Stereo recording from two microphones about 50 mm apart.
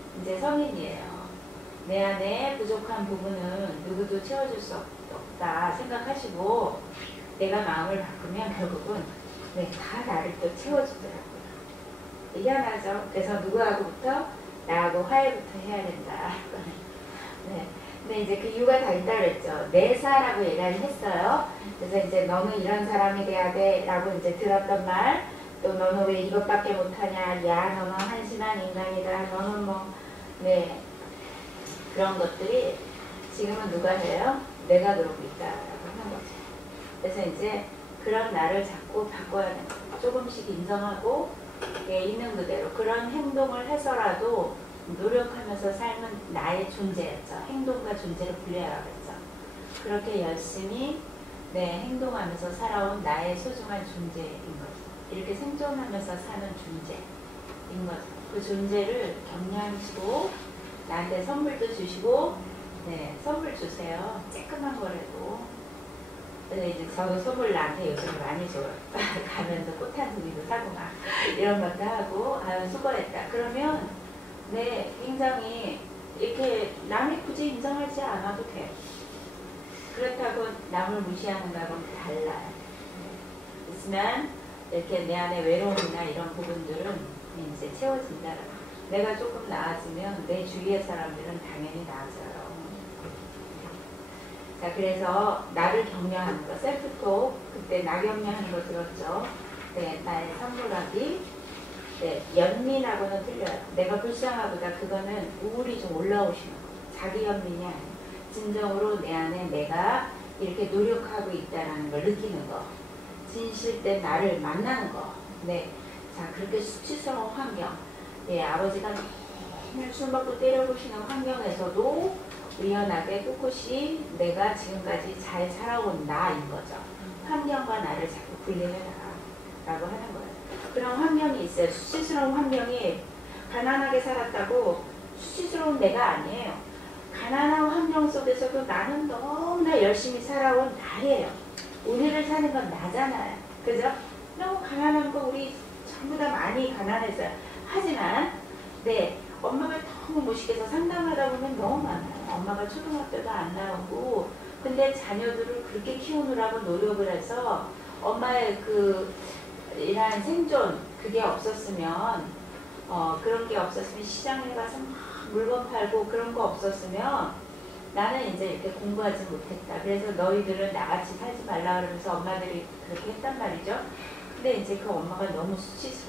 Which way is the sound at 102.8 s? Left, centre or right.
Centre.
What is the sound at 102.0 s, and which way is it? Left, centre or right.
A woman's voice, left.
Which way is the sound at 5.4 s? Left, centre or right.
Centre.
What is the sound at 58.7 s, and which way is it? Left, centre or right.
Speech, left.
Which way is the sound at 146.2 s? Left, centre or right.
Left.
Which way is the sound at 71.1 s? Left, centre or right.
Left.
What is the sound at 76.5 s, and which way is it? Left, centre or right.
Speech, centre.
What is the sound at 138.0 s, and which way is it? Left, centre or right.
A woman's voice, left.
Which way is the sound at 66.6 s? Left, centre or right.
Left.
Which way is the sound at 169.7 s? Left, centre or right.
Centre.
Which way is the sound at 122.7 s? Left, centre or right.
Centre.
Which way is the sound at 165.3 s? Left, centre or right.
Centre.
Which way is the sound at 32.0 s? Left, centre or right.
Left.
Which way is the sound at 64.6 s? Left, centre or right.
Centre.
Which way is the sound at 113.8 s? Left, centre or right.
Left.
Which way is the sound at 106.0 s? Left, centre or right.
Left.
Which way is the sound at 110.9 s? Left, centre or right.
Centre.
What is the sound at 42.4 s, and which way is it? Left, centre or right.
A woman's voice, left.